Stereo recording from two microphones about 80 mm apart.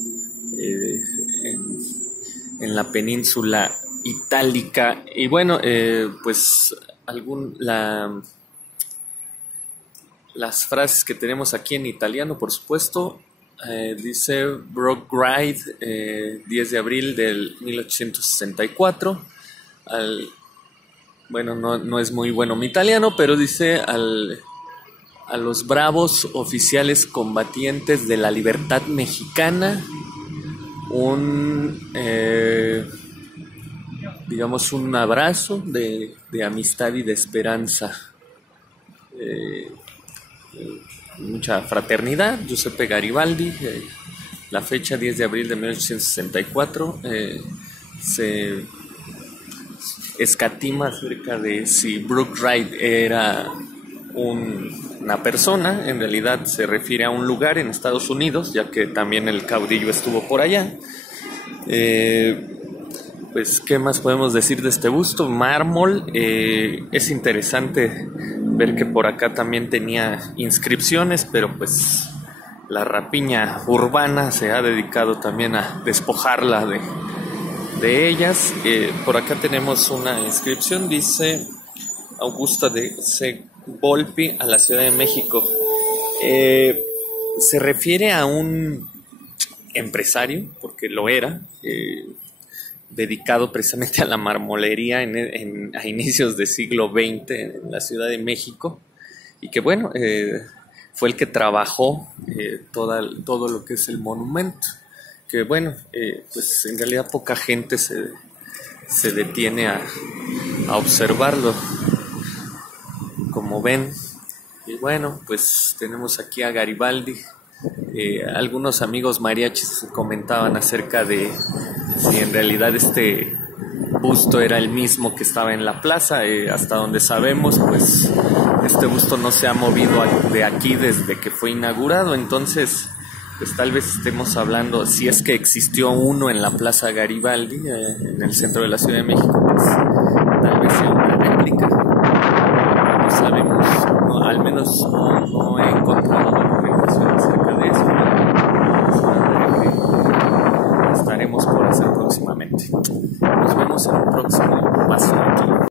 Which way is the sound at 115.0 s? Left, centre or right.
Centre.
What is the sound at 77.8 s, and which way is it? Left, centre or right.
Speech, left.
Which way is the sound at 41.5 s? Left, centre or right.
Centre.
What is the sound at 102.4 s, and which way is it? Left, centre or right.
Speech, centre.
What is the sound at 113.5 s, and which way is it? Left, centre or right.
Speech, centre.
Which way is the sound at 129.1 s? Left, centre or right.
Left.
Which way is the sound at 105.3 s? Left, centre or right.
Left.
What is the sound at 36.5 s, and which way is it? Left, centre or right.
Speech, right.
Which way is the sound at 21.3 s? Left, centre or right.
Centre.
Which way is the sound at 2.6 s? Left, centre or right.
Left.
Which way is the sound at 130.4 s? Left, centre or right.
Left.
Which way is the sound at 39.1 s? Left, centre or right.
Centre.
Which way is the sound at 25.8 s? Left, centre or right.
Centre.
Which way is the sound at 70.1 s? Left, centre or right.
Centre.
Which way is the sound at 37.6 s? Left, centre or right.
Right.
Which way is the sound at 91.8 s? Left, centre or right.
Centre.